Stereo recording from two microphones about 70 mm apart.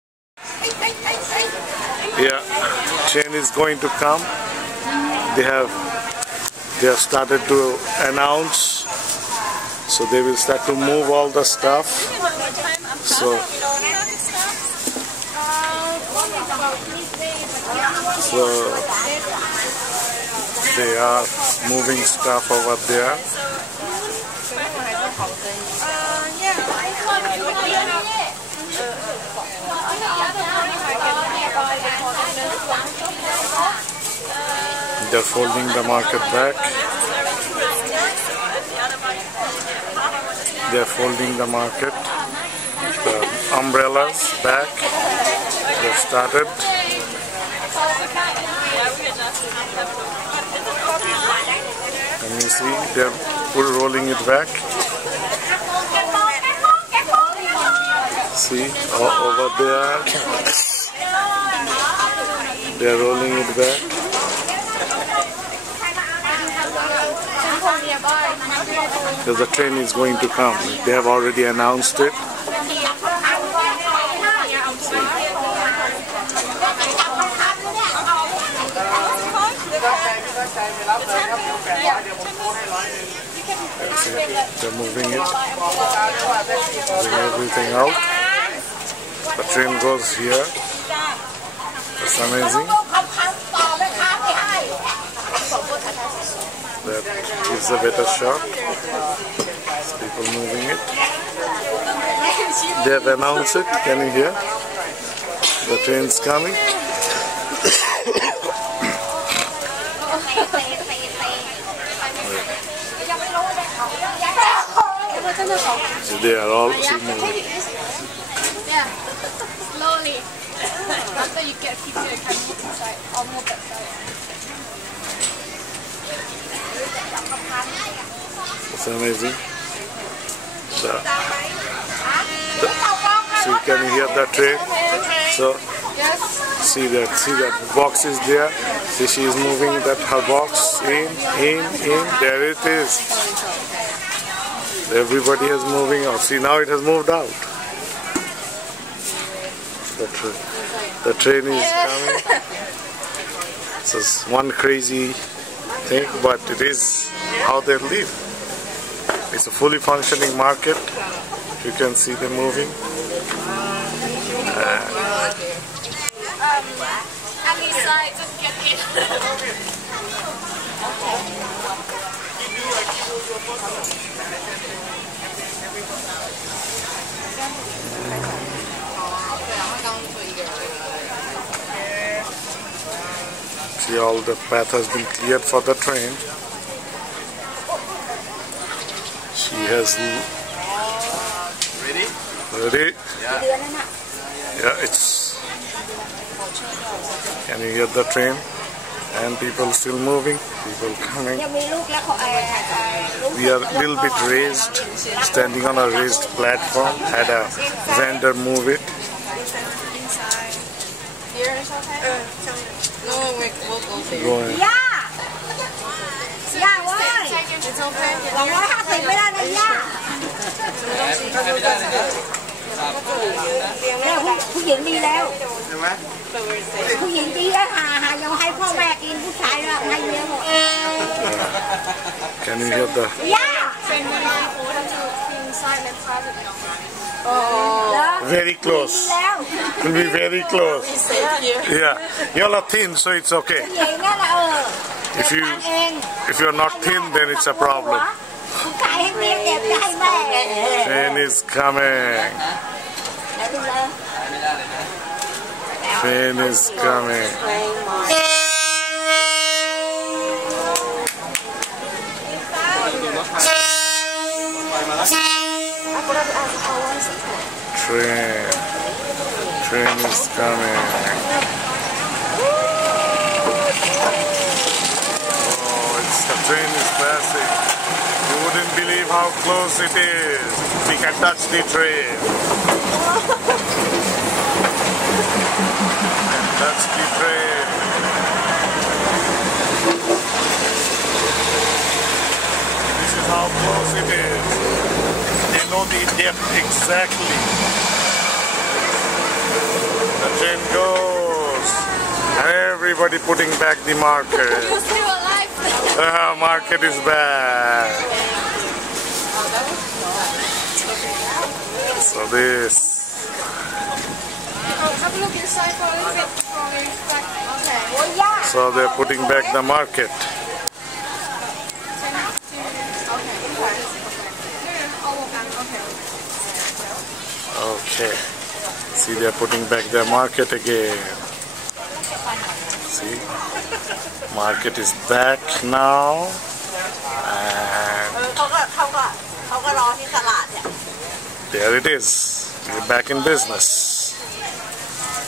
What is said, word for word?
Yeah, train is going to come. They have they have started to announce, so they will start to move all the stuff. So, so they are moving stuff over there. They're folding the market back. They're folding the market. The umbrellas back. They've started. And you see, they're rolling it back. See, over there. They're rolling it back. Because the train is going to come. They have already announced it. They're moving it. Moving everything out. The train goes here. That's amazing. That gives a better shot. It's people moving it. They have announced it. Can you hear? The train's coming. So they are all moving. Yeah, slowly. After you get people, you can move inside or move that side. It's amazing. The, the, so you can hear the train. So see that, see that box is there. See, she is moving that her box in, in, in. There it is. Everybody is moving out. See, now it has moved out. The train, the train is coming. This is one crazy thing, but it is how they live. It's a fully functioning market. You can see them moving. Uh, see, all the path has been cleared for the train. She has. Ready? Ready? Yeah. Yeah, it's. Can you hear the train? And people still moving, people coming. We are a little bit raised, standing on a raised platform. Had a vendor move it. Go ahead. Yeah. Yeah, why? It's okay. Can you hear the? Yeah. Very close. Will be very close. Yeah. You're not thin, so it's okay. If you if you're not thin, then it's a problem. Train is coming. Train is coming. Train. Train is coming. Oh, it's the train is passing. You wouldn't believe how close it is. We can touch the train. And touch the train. This is how close it is. They know the depth exactly. The train goes. Everybody putting back the marker. You're still alive. The market is back. So this. Have a look inside for a little bit before we back. Okay. So they're putting back the market. Okay. See, they're putting back their market again. See, market is back now. And there it is. We're back in business.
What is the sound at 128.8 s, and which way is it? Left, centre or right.
Speech, centre.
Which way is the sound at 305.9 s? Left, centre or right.
Left.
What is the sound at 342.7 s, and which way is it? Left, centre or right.
Speech, centre.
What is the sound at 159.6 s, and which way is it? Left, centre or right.
Speech, left.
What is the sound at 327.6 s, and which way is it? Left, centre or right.
Mechanisms, centre.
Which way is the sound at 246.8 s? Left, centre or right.
Left.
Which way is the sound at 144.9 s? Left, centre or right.
Centre.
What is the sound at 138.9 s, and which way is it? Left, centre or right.
Speech, centre.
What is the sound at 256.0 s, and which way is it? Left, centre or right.
A man's voice, left.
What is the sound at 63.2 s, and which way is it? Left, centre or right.
Speech, left.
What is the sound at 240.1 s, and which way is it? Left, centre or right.
A child's voice, left.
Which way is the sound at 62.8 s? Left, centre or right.
Centre.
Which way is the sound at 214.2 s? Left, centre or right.
Left.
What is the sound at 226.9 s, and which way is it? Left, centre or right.
A woman's voice, left.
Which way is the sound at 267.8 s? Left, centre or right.
Centre.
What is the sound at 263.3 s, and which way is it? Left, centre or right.
Train, centre.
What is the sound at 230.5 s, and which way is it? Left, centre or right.
Sitar, centre.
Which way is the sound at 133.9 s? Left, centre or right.
Left.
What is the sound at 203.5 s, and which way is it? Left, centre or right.
Speech, left.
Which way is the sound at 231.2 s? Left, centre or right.
Left.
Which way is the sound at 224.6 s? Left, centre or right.
Left.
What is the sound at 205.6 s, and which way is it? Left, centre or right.
Speech, left.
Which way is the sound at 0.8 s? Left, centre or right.
Left.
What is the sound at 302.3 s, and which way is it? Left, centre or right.
Vehicle, centre.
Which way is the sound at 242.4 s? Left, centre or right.
Left.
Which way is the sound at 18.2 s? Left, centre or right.
Centre.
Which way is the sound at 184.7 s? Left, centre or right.
Centre.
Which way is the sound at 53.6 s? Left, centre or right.
Centre.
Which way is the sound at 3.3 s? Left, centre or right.
Centre.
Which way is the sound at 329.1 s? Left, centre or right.
Centre.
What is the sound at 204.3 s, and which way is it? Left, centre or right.
Speech, left.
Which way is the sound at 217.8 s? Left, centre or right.
Left.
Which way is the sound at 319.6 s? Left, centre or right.
Left.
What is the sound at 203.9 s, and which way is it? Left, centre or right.
Speech, centre.